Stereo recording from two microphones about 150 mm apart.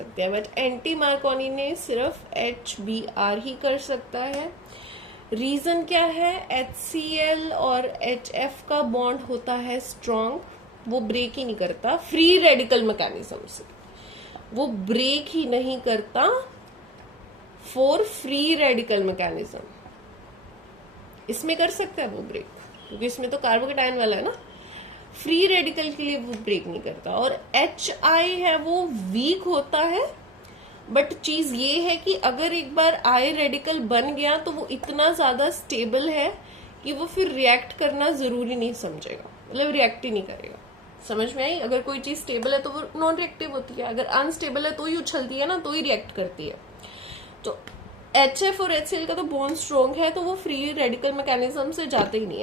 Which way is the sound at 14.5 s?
40° right (ahead or behind).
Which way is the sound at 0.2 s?
50° right (ahead or behind).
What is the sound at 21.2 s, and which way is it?
A woman's voice, 50° right (ahead or behind).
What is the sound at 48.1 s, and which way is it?
A woman's voice, 35° right (ahead or behind).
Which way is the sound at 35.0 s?
45° right (ahead or behind).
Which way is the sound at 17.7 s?
45° right (ahead or behind).